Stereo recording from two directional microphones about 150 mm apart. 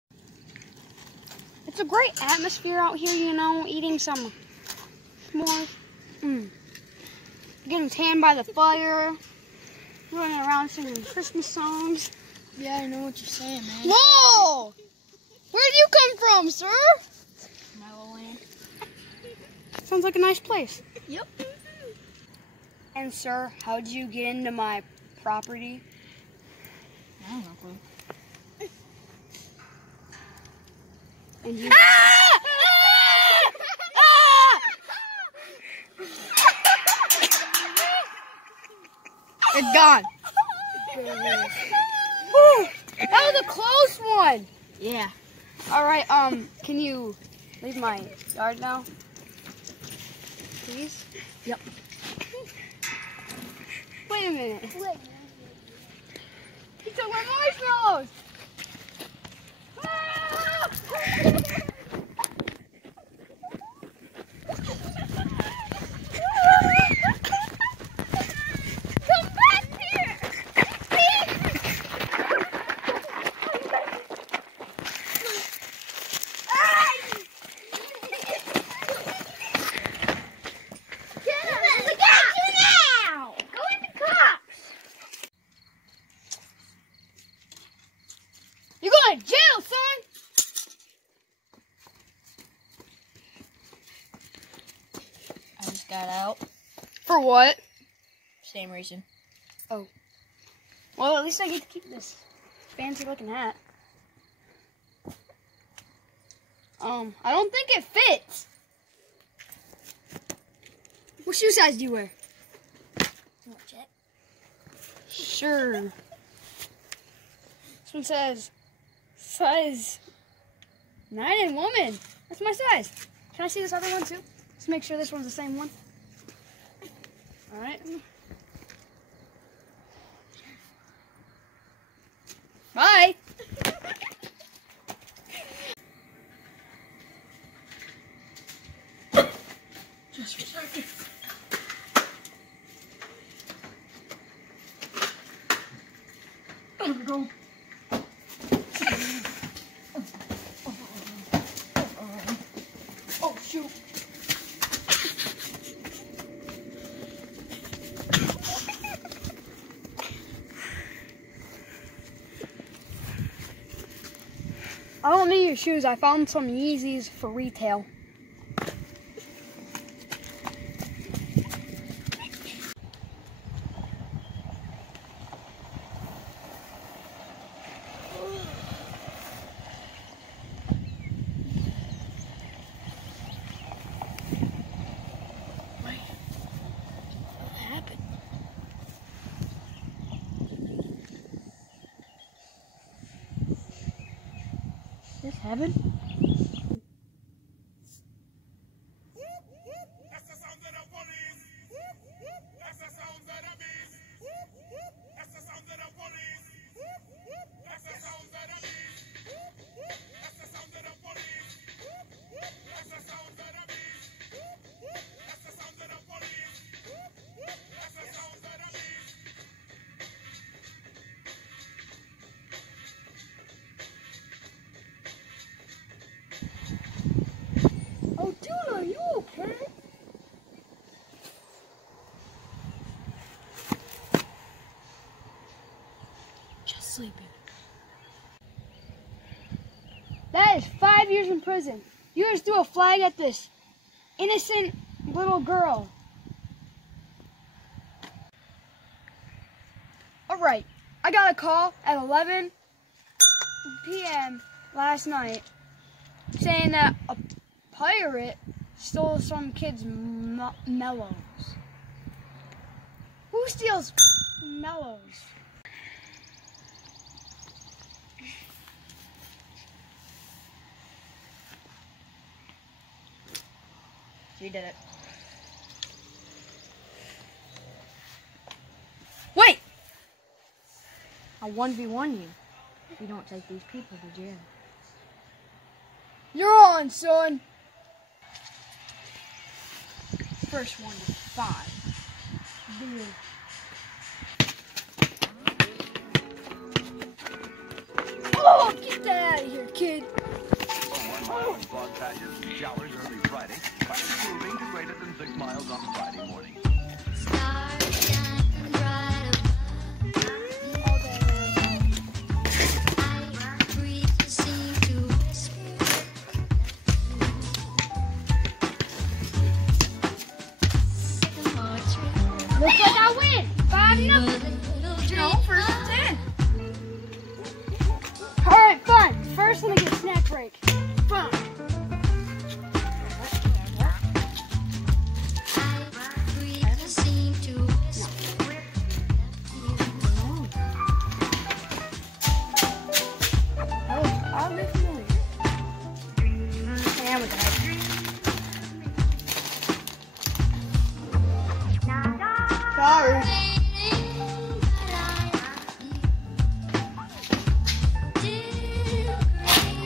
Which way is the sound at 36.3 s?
75° right (ahead or behind).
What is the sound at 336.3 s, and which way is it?
Music, centre (ahead or behind).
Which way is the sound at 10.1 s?
45° right (ahead or behind).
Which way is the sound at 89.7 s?
55° right (ahead or behind).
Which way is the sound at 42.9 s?
Centre (ahead or behind).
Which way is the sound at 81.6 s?
25° right (ahead or behind).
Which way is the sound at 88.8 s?
35° right (ahead or behind).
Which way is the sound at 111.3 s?
90° right.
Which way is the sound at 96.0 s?
30° right (ahead or behind).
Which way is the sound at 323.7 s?
45° right (ahead or behind).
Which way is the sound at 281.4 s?
20° right (ahead or behind).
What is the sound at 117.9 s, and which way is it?
Speech, 50° right (ahead or behind).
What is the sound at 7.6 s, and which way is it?
Speech, 75° right (ahead or behind).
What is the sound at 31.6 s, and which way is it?
Screaming, 65° right (ahead or behind).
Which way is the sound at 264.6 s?
35° right (ahead or behind).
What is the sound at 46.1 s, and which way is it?
Speech, 50° left (ahead or behind).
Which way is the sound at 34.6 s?
90° right.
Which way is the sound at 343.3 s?
Centre (ahead or behind).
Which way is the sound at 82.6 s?
10° right (ahead or behind).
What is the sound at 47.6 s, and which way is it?
Speech, 5° right (ahead or behind).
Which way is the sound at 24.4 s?
20° right (ahead or behind).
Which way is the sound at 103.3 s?
35° right (ahead or behind).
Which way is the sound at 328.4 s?
45° right (ahead or behind).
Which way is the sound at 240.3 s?
45° right (ahead or behind).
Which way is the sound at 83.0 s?
5° left (ahead or behind).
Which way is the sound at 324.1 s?
Centre (ahead or behind).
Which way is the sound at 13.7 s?
45° right (ahead or behind).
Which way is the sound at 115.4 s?
85° right.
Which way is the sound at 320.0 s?
Centre (ahead or behind).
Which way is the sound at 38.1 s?
5° right (ahead or behind).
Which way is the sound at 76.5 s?
5° right (ahead or behind).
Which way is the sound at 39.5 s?
65° right (ahead or behind).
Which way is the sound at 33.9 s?
40° right (ahead or behind).